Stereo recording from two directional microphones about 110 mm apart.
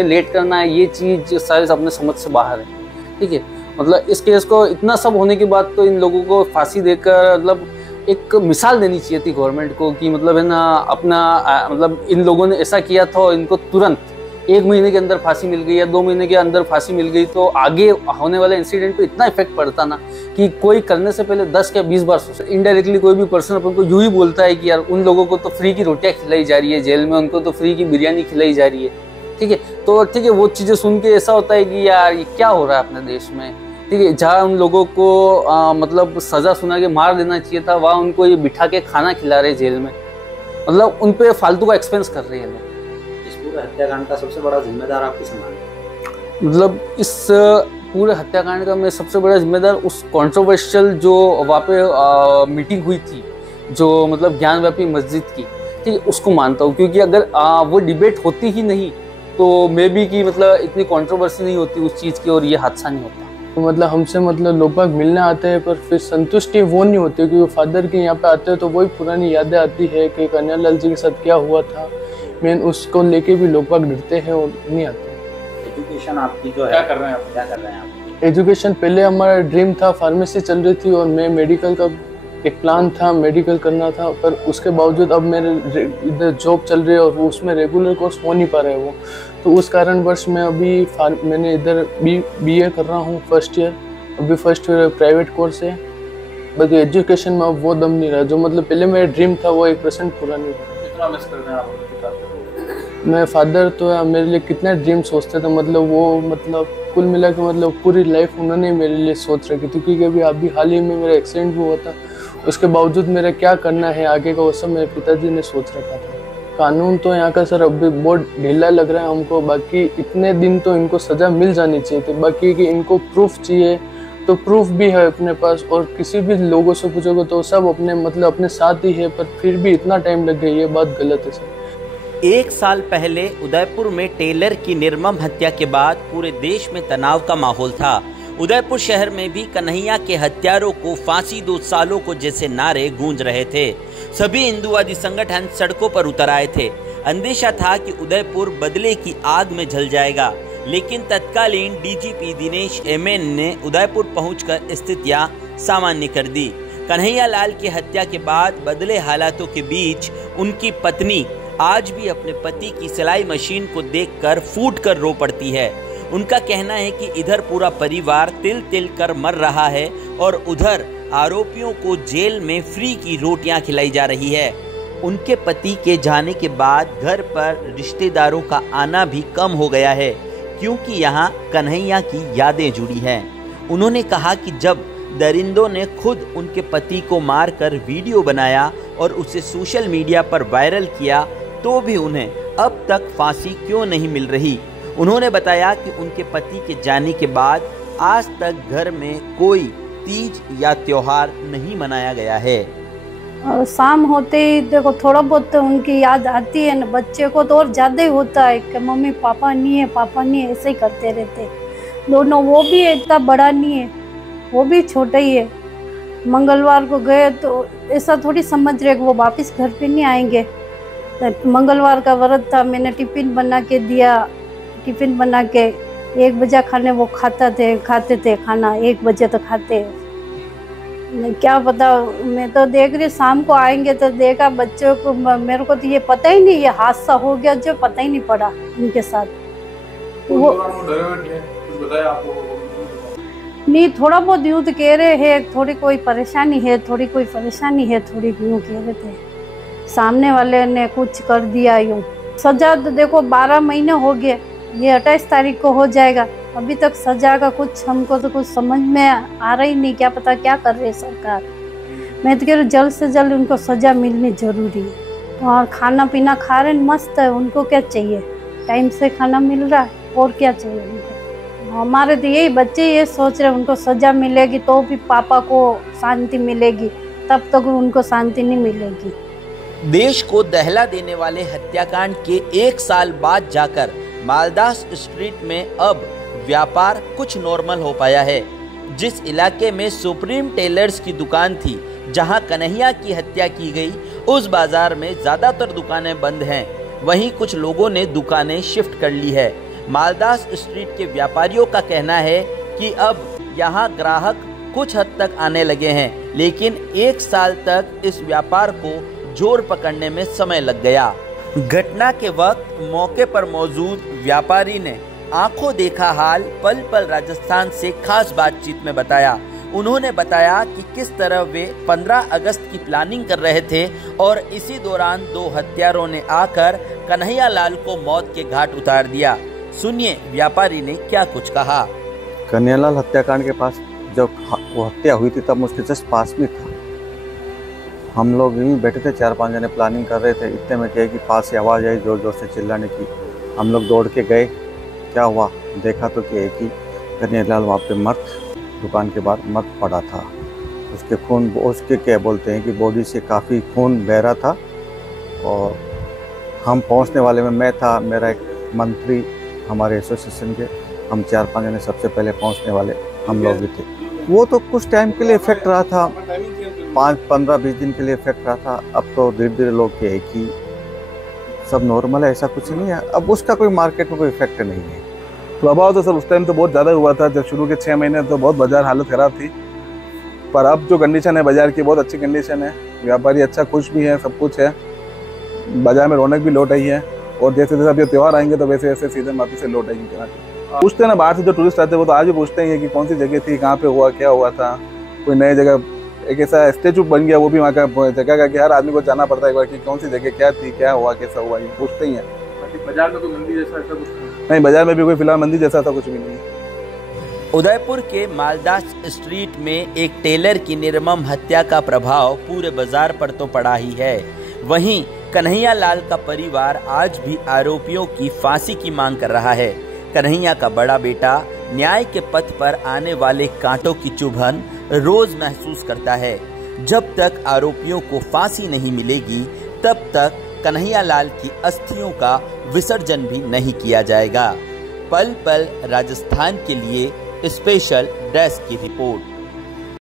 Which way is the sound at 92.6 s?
Centre (ahead or behind).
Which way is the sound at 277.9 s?
Centre (ahead or behind).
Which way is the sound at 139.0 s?
10° right (ahead or behind).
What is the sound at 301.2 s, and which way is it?
A man's voice, 10° right (ahead or behind).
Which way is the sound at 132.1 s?
15° right (ahead or behind).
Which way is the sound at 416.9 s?
20° right (ahead or behind).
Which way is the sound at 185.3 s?
10° right (ahead or behind).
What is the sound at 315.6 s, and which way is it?
A man's voice, 30° left (ahead or behind).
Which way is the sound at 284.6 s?
Centre (ahead or behind).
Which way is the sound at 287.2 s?
Centre (ahead or behind).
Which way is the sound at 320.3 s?
15° left (ahead or behind).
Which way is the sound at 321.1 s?
20° right (ahead or behind).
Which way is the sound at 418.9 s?
15° left (ahead or behind).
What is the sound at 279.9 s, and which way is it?
A man's voice, centre (ahead or behind).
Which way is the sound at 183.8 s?
Centre (ahead or behind).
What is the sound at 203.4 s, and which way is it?
A woman's voice, 5° right (ahead or behind).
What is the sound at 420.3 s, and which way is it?
Speech, 25° right (ahead or behind).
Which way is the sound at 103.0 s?
Centre (ahead or behind).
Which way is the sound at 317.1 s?
25° left (ahead or behind).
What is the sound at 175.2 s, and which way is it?
Speech, 10° right (ahead or behind).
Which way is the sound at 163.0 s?
10° right (ahead or behind).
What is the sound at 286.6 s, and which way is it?
Music, 35° left (ahead or behind).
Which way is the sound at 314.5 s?
20° left (ahead or behind).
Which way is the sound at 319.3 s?
10° right (ahead or behind).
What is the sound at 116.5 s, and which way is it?
Speech, centre (ahead or behind).